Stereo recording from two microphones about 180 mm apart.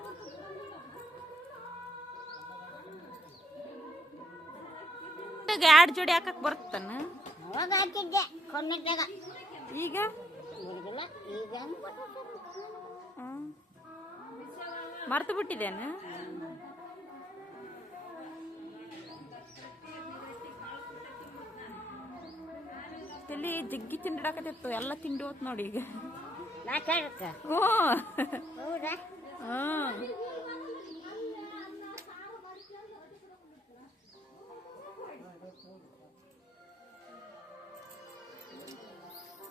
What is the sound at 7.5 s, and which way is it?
A woman's voice, 20° left (ahead or behind).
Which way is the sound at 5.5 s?
Centre (ahead or behind).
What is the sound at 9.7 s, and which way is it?
A woman's voice, 15° left (ahead or behind).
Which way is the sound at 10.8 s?
25° left (ahead or behind).